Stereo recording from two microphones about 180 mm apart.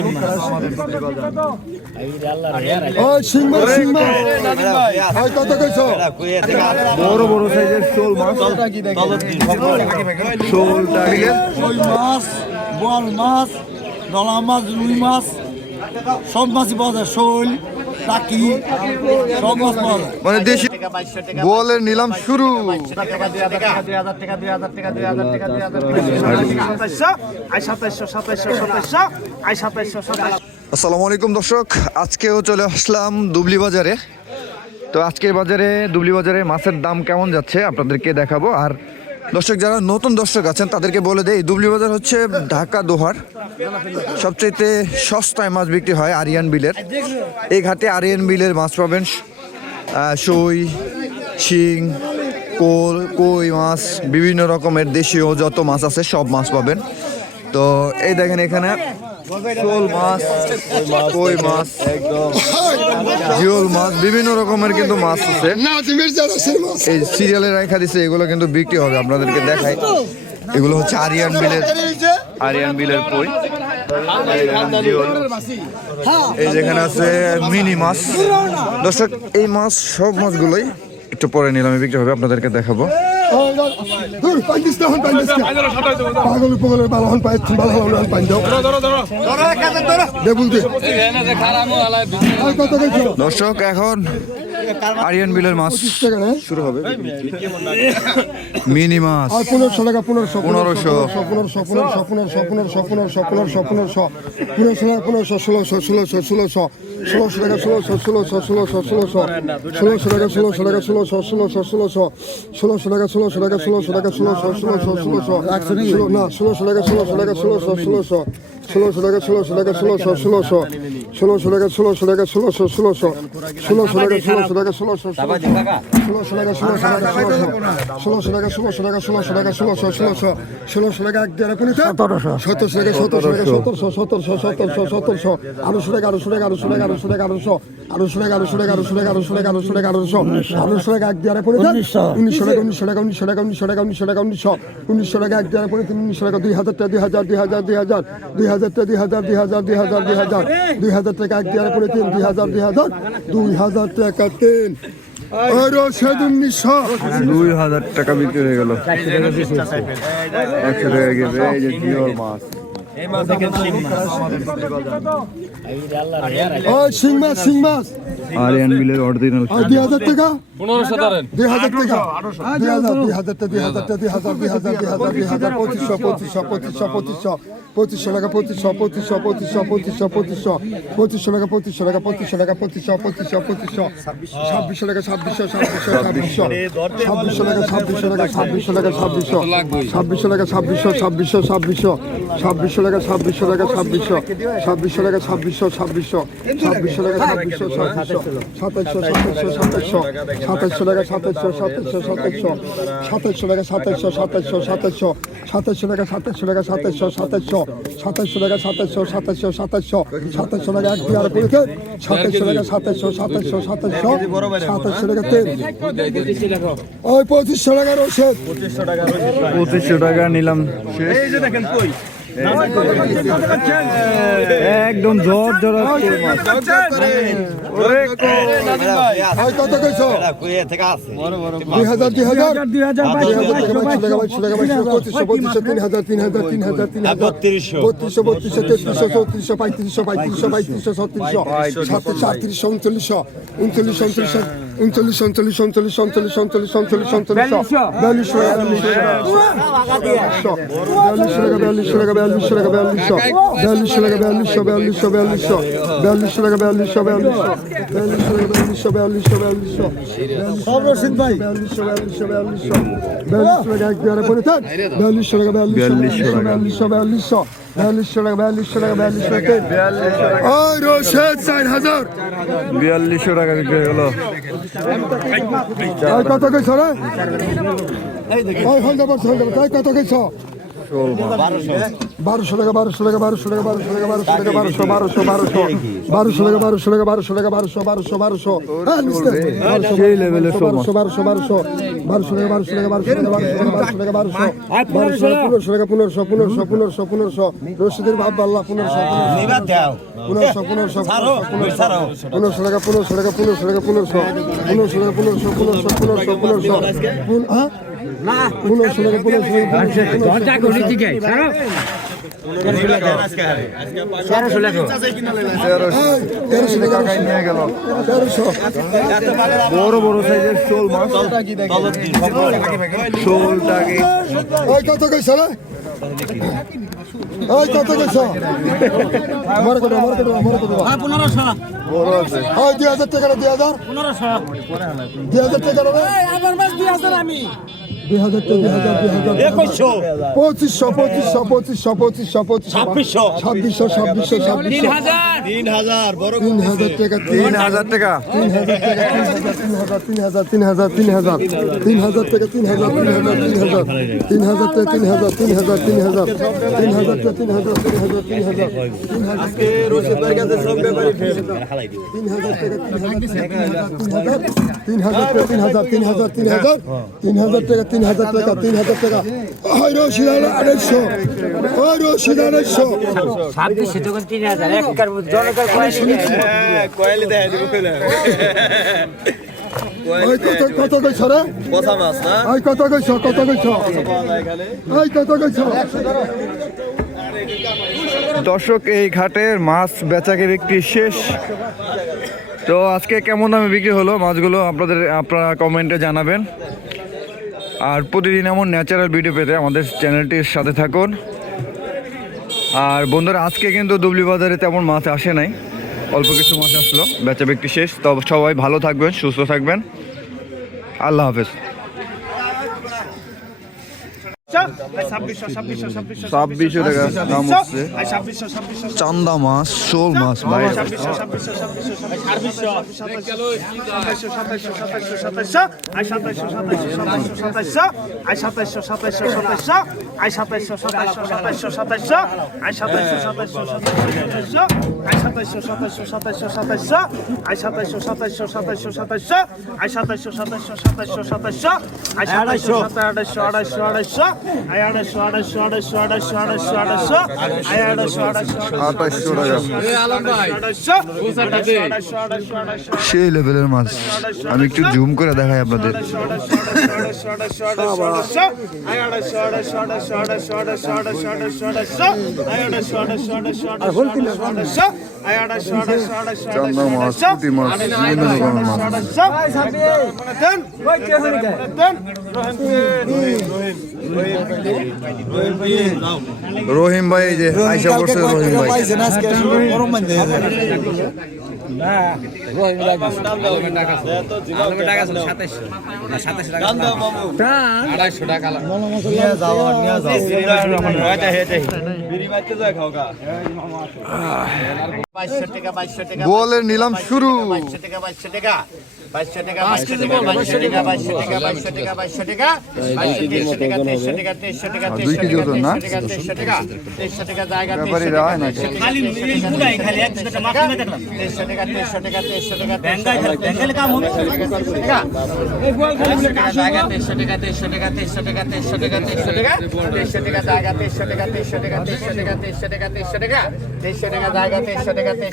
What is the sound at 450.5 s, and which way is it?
Speech, 15° left (ahead or behind).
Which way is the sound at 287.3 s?
30° left (ahead or behind).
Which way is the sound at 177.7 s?
30° left (ahead or behind).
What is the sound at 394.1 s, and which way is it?
Speech, 35° left (ahead or behind).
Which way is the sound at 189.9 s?
30° left (ahead or behind).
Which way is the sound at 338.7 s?
40° right (ahead or behind).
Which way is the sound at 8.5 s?
25° right (ahead or behind).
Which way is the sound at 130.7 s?
85° left.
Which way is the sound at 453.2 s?
50° left (ahead or behind).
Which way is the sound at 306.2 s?
45° right (ahead or behind).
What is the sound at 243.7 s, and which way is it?
Speech, 65° left (ahead or behind).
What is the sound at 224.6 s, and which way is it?
Speech, 10° left (ahead or behind).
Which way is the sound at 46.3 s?
30° left (ahead or behind).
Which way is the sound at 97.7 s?
40° right (ahead or behind).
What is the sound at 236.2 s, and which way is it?
A man's voice, 30° left (ahead or behind).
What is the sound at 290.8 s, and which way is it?
Speech, 35° left (ahead or behind).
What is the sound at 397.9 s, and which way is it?
A man's voice, 20° left (ahead or behind).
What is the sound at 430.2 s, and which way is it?
Speech, 15° left (ahead or behind).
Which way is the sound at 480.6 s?
60° right (ahead or behind).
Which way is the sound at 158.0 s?
10° right (ahead or behind).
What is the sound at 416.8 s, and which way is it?
Speech, 10° left (ahead or behind).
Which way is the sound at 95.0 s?
50° left (ahead or behind).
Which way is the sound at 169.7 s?
40° left (ahead or behind).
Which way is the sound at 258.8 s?
35° left (ahead or behind).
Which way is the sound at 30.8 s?
45° left (ahead or behind).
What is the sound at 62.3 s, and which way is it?
Speech, 40° right (ahead or behind).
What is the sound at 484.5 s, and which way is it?
Speech, 75° right (ahead or behind).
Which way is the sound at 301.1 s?
40° right (ahead or behind).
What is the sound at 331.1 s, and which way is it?
Speech, 20° right (ahead or behind).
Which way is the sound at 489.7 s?
70° right (ahead or behind).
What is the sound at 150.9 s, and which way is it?
Speech, 30° left (ahead or behind).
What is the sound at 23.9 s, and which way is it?
Speech, 10° left (ahead or behind).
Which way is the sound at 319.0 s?
60° right (ahead or behind).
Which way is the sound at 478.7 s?
30° right (ahead or behind).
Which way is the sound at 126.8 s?
90° right.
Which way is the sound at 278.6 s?
50° left (ahead or behind).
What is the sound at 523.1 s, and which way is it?
Speech, 70° left (ahead or behind).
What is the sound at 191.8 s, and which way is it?
Speech, 25° right (ahead or behind).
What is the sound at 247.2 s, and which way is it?
A man's voice, 5° right (ahead or behind).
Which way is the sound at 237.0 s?
45° right (ahead or behind).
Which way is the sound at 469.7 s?
35° left (ahead or behind).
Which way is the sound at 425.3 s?
15° left (ahead or behind).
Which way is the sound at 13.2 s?
5° right (ahead or behind).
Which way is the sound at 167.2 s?
35° left (ahead or behind).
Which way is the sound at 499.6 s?
45° right (ahead or behind).